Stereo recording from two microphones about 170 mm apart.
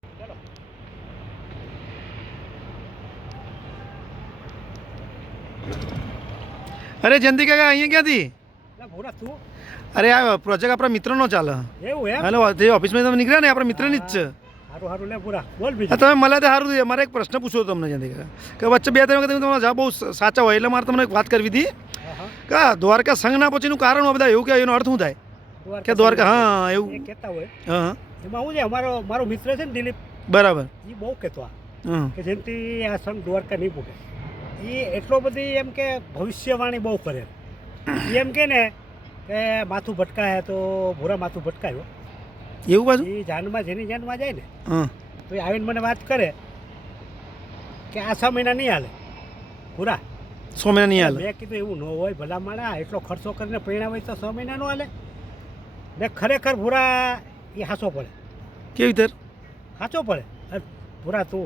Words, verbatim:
અરે જયંતિ કાકા અહીંયા ક્યાંથી? અરે આ પ્રોજેક્ટ આપણા મિત્રનો ચાલે. એવું એમ? હાલો તે ઓફિસમાં તમે નીકળ્યા ને આપણા મિત્રની જ છે. સારું સારું લે પૂરા બોલ બીજું. તમે મળે તો સારું. મારે એક પ્રશ્ન પૂછવો તમને જયંતિ કાકા કે વચ્ચે બે ત્રણ વખત તમારા જવાબ બહુ સાચા હોય એટલે મારે તમને એક વાત કરવી હતી કે દ્વારકા સંઘ ના પછીનું કારણ બધા એવું કે એનો અર્થ શું થાય કે દ્વારકા હા એવું કહેતા હોય. હા એમાં હું છે અમારો મારો મિત્ર છે ને દિલીપ બરાબર એ બહુ કહેતો કે જેમથી આ સંઘ દ્વારકા નહીં પૂગે એ એટલો બધી એમ કે ભવિષ્યવાણી બહુ કરે એમ કે ને કે માથું ભટકાય તો ભૂરા માથું ભટકાયો એવું પાછું એ જાનમાં જેની જાનમાં જાય ને તો એ આવીને મને વાત કરે કે આ છ મહિના નહીં હાલે પૂરા છ મહિના નહીં હાલે. મેં કીધું એવું ન હોય ભલા માણા એટલો ખર્ચો કરીને પરિણામ હોય તો છ મહિના નો હાલે ને ખરેખર ભૂરા એ હાચો પડે. કેવી રીતે હાચો પડે ભૂરા તું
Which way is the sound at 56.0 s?
10° left (ahead or behind).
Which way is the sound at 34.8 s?
10° left (ahead or behind).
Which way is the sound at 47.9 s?
10° left (ahead or behind).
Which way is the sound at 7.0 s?
Centre (ahead or behind).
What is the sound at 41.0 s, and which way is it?
Speech, 10° left (ahead or behind).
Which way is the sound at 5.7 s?
25° left (ahead or behind).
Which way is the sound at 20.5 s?
5° left (ahead or behind).